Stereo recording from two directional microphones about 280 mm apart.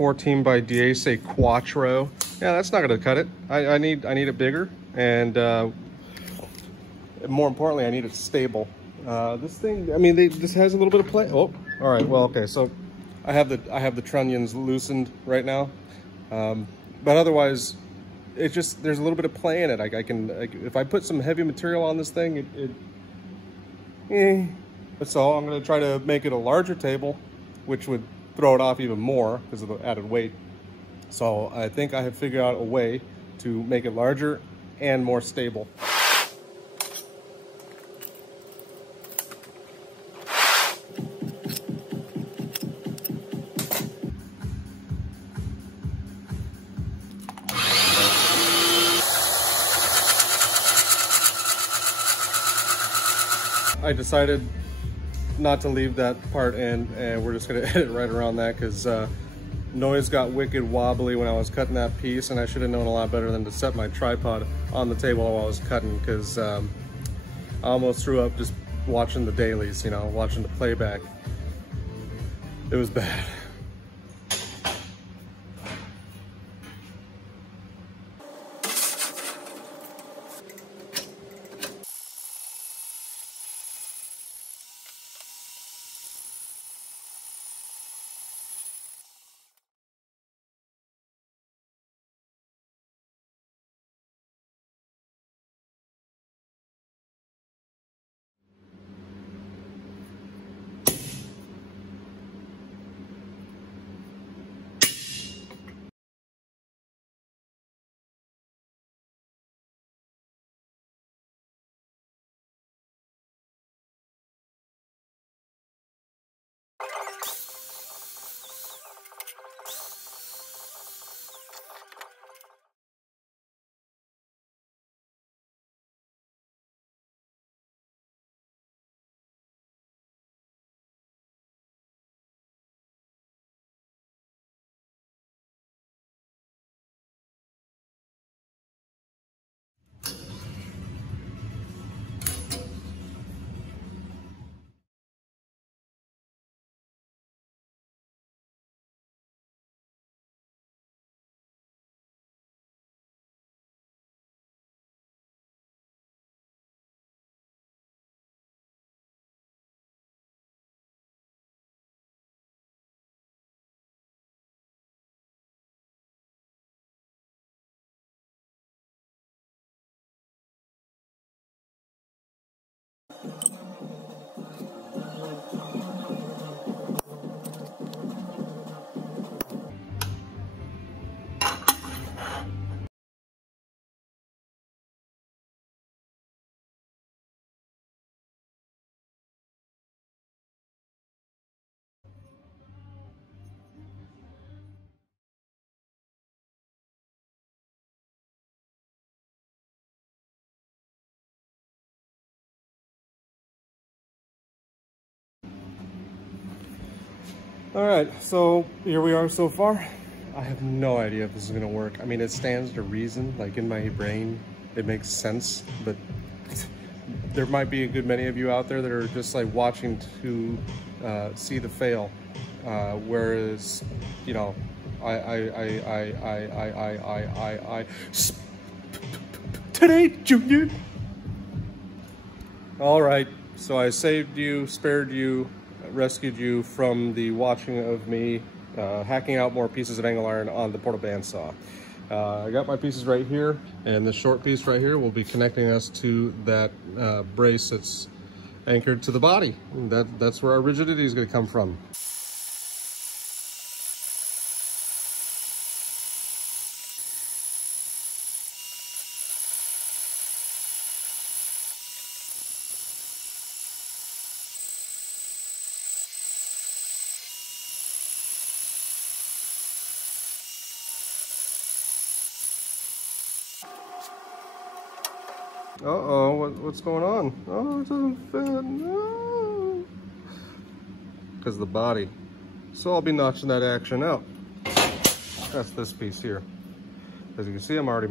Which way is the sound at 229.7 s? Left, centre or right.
Centre.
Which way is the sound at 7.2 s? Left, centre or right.
Centre.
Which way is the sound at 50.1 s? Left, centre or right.
Centre.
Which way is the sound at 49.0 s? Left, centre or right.
Centre.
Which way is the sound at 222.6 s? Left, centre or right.
Centre.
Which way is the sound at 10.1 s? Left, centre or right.
Left.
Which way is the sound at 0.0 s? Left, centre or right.
Centre.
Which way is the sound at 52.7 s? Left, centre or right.
Centre.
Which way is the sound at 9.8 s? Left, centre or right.
Centre.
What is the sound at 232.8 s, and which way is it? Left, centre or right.
Speech, centre.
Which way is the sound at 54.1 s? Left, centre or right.
Centre.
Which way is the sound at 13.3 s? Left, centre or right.
Centre.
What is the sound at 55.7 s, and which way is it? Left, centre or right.
Speech, centre.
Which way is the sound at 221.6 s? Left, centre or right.
Centre.